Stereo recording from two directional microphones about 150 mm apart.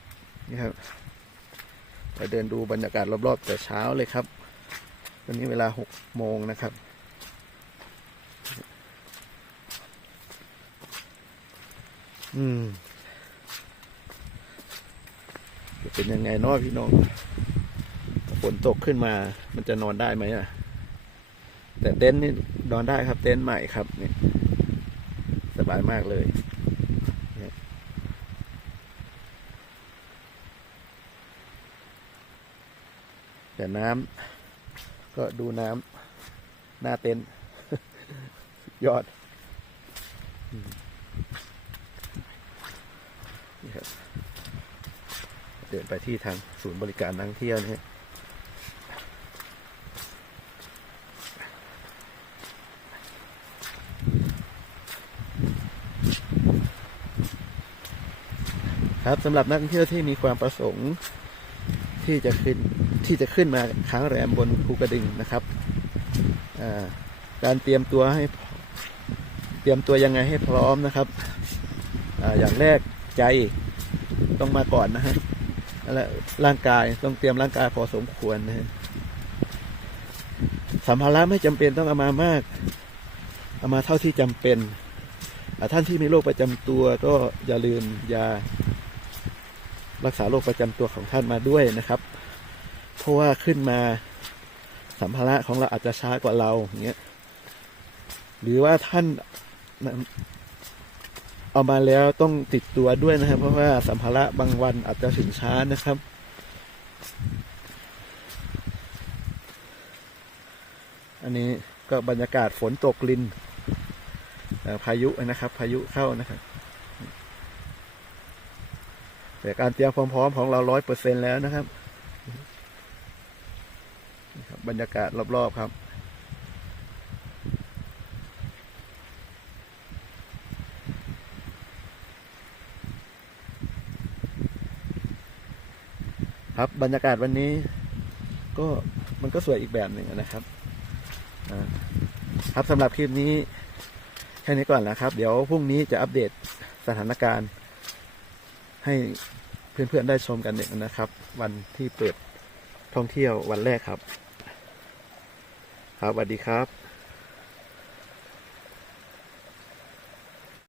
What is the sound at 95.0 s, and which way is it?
Speech, 35° right (ahead or behind).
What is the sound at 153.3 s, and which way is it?
Speech, 5° right (ahead or behind).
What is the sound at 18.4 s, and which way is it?
Speech, 35° right (ahead or behind).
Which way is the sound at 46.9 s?
20° right (ahead or behind).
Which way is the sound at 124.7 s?
15° right (ahead or behind).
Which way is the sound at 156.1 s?
15° right (ahead or behind).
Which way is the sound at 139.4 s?
30° right (ahead or behind).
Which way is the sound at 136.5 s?
20° right (ahead or behind).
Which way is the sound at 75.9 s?
35° right (ahead or behind).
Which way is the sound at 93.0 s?
35° right (ahead or behind).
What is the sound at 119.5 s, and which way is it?
Speech, 15° right (ahead or behind).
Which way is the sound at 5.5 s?
25° right (ahead or behind).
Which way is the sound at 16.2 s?
30° right (ahead or behind).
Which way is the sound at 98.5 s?
30° right (ahead or behind).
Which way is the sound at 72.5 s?
25° right (ahead or behind).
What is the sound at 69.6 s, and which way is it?
Speech, 30° right (ahead or behind).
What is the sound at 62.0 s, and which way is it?
Speech, 30° right (ahead or behind).